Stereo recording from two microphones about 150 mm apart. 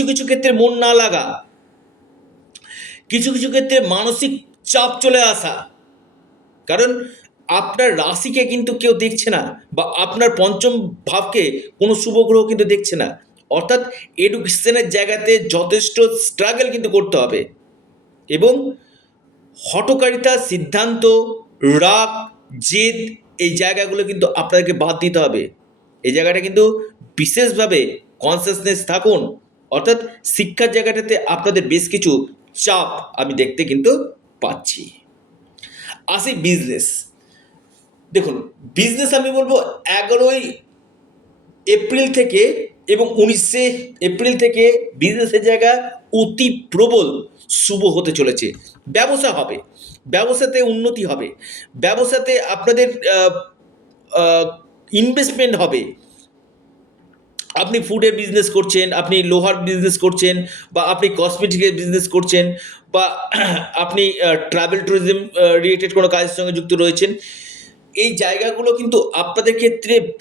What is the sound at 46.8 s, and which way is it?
A man's voice, 50° right (ahead or behind).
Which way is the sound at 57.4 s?
55° right (ahead or behind).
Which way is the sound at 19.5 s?
55° right (ahead or behind).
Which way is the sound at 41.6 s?
60° right (ahead or behind).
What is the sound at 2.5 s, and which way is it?
Speech, 50° right (ahead or behind).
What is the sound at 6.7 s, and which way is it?
A man's voice, 55° right (ahead or behind).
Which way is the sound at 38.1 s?
55° right (ahead or behind).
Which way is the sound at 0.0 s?
50° right (ahead or behind).